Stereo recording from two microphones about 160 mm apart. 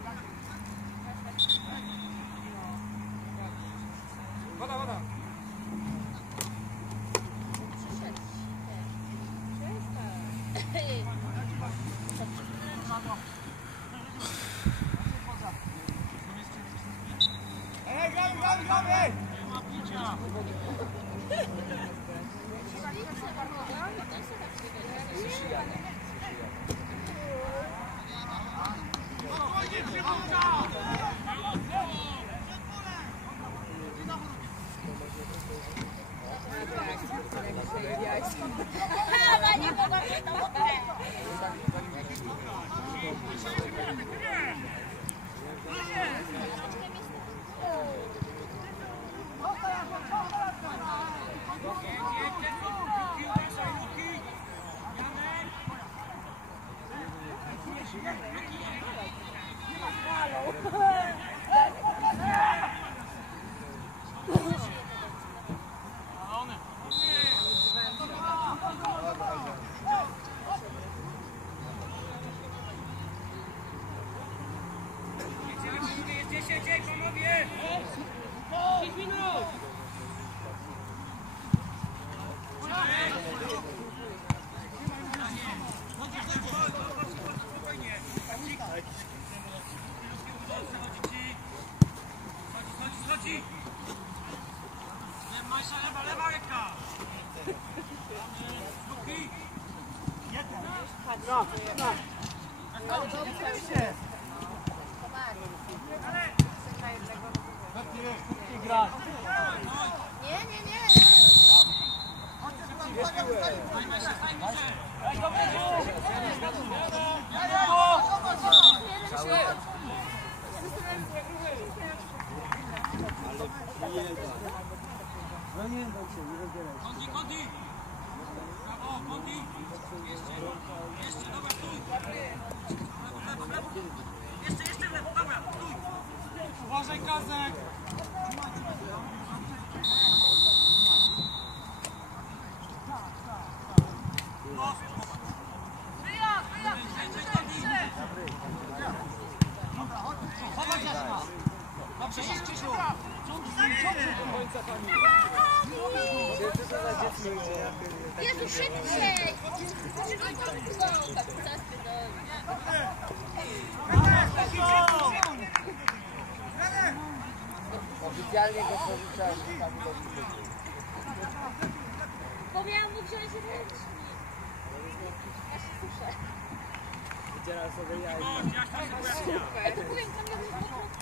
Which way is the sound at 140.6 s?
30° right (ahead or behind).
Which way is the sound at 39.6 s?
60° left (ahead or behind).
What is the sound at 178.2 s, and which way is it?
Speech, 65° right (ahead or behind).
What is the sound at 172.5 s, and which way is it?
Speech, 65° left (ahead or behind).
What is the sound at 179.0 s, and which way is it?
Speech, 65° left (ahead or behind).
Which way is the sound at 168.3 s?
60° left (ahead or behind).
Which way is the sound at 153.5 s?
50° right (ahead or behind).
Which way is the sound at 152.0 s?
35° right (ahead or behind).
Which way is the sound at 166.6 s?
55° right (ahead or behind).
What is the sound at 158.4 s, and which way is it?
Speech, 65° left (ahead or behind).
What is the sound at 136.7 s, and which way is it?
Speech, 20° right (ahead or behind).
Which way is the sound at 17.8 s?
55° right (ahead or behind).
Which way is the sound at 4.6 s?
10° left (ahead or behind).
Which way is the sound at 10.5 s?
65° left (ahead or behind).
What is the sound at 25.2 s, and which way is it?
Vehicle, 65° left (ahead or behind).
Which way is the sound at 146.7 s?
15° right (ahead or behind).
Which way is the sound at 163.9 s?
50° right (ahead or behind).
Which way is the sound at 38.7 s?
60° left (ahead or behind).